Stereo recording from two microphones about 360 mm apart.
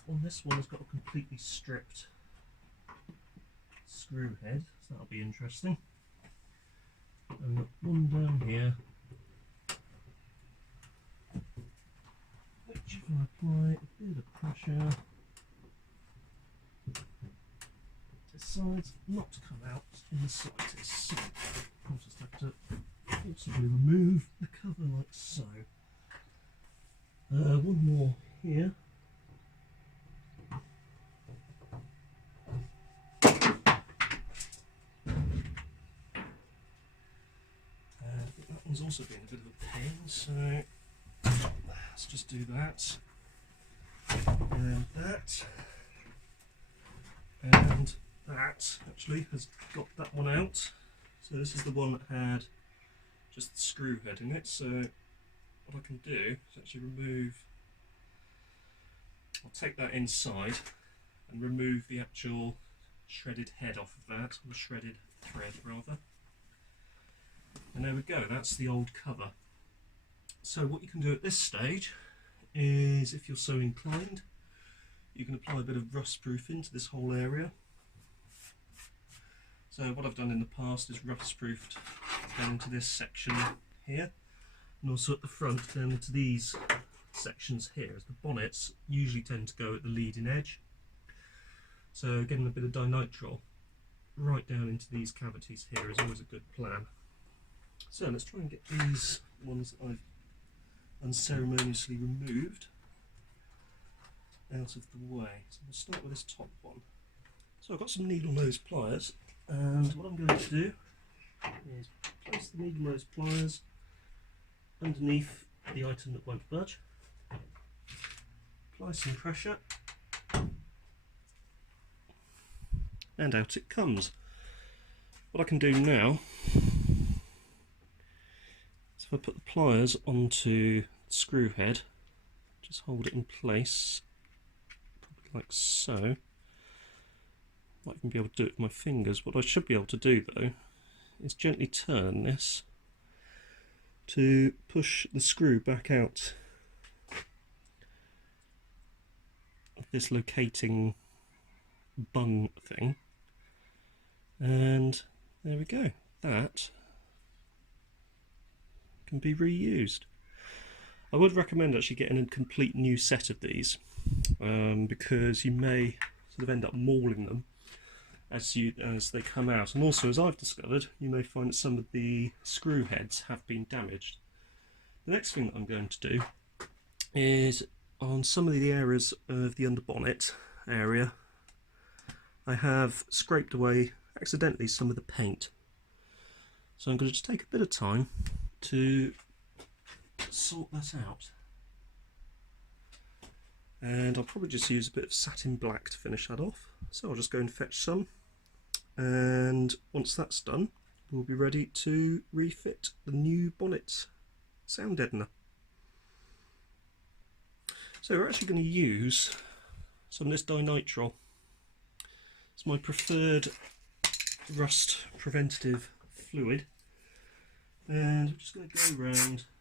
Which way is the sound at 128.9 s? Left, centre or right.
Centre.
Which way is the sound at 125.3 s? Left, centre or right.
Right.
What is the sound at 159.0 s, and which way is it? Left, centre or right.
Speech, centre.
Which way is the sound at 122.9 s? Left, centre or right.
Right.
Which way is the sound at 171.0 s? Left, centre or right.
Right.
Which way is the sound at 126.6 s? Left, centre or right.
Centre.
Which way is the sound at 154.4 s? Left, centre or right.
Centre.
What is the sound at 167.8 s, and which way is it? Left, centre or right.
Speech, centre.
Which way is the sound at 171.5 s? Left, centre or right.
Centre.